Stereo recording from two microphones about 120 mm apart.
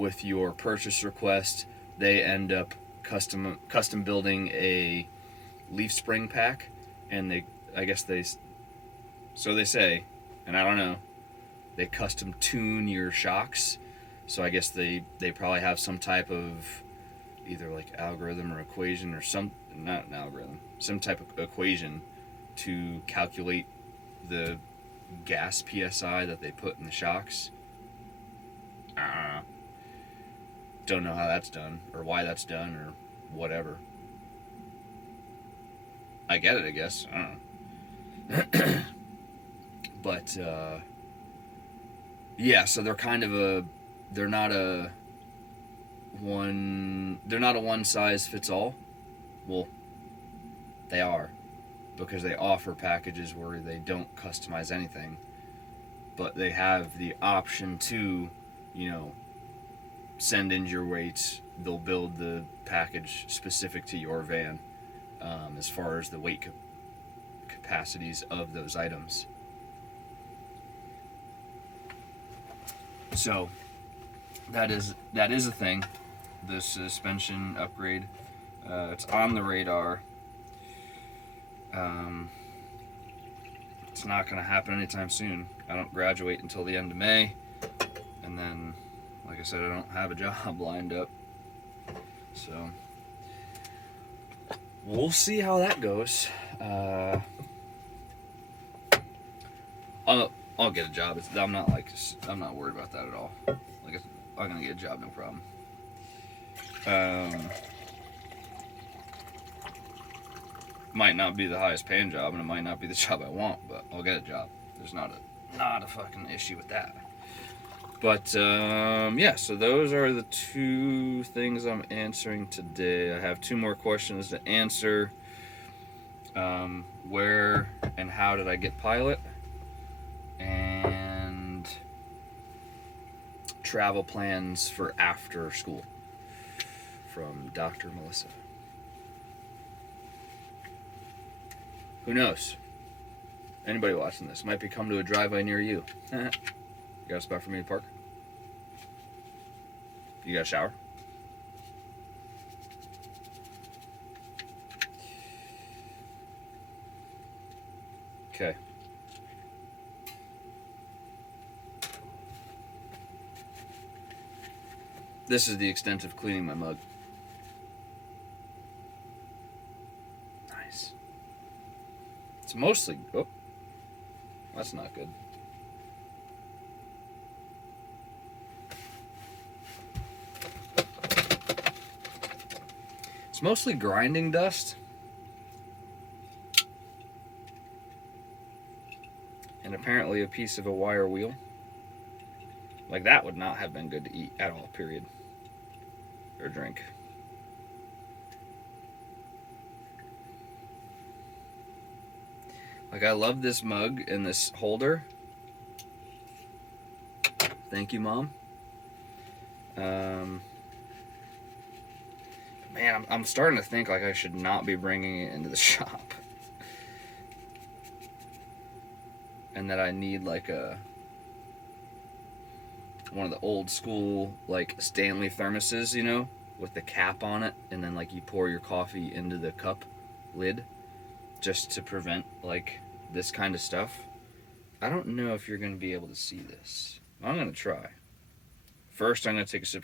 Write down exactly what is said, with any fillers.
with your purchase request, they end up custom custom building a leaf spring pack, and they, I guess they, so they say, and I don't know, they custom tune your shocks. So I guess they, they probably have some type of either like algorithm or equation or some, not an algorithm, some type of equation to calculate the gas P S I that they put in the shocks. I don't know. Don't know how that's done or why that's done or whatever. I get it, I guess. I don't know. But, uh, yeah, so they're kind of a, they're not a one, they're not a one size fits all. Well, they are, because they offer packages where they don't customize anything, but they have the option to, you know, send in your weights. They'll build the package specific to your van, um, as far as the weight cap- capacities of those items. So that is that is a thing, the suspension upgrade. Uh, it's on the radar. Um, it's not going to happen anytime soon. I don't graduate until the end of May, and then, like I said, I don't have a job lined up. So we'll see how that goes. Uh, I'll, I'll get a job. It's, I'm not like I'm not worried about that at all. Like I'm gonna get a job, no problem. Um, might not be the highest paying job, and it might not be the job I want, but I'll get a job. There's not a not a fucking issue with that. But, um, yeah, so those are the two things I'm answering today. I have two more questions to answer. Um, where and how did I get Pilot? And travel plans for after school from Doctor Melissa. Who knows? Anybody watching this might be coming to a drive-by near you. You got a spot for me to park? You got a shower? Okay. This is the extent of cleaning my mug. Nice. It's mostly... Oh. That's not good. It's mostly grinding dust. And apparently a piece of a wire wheel. Like that would not have been good to eat at all, period. Or drink. Like I love this mug and this holder. Thank you, Mom. Um... Man, I'm, I'm starting to think like I should not be bringing it into the shop. And that I need like a one of the old school like Stanley thermoses, you know, with the cap on it, and then like you pour your coffee into the cup lid just to prevent like this kind of stuff. I don't know if you're going to be able to see this. I'm going to try. First, I'm going to take a sip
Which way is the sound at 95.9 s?
30° right (ahead or behind).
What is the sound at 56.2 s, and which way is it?
Speech, 30° right (ahead or behind).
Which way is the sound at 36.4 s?
30° right (ahead or behind).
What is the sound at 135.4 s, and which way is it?
Speech, 30° right (ahead or behind).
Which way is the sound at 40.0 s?
15° right (ahead or behind).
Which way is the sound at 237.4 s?
15° right (ahead or behind).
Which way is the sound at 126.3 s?
30° right (ahead or behind).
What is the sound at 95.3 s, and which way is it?
Speech, 30° right (ahead or behind).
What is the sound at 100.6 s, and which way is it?
Speech, 40° right (ahead or behind).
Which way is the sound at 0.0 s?
35° right (ahead or behind).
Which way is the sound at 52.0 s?
25° right (ahead or behind).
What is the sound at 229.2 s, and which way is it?
Speech, 30° right (ahead or behind).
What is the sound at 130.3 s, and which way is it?
Music, 25° right (ahead or behind).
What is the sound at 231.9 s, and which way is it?
Speech, 20° right (ahead or behind).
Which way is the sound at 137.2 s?
25° right (ahead or behind).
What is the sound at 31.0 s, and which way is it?
Speech, 30° right (ahead or behind).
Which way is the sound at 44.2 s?
35° right (ahead or behind).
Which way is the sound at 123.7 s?
15° right (ahead or behind).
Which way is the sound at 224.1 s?
15° right (ahead or behind).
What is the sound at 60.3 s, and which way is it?
Speech, 25° right (ahead or behind).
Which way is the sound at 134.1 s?
25° right (ahead or behind).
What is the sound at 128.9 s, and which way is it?
Speech, 45° right (ahead or behind).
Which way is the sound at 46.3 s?
30° right (ahead or behind).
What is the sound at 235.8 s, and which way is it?
Speech, 25° right (ahead or behind).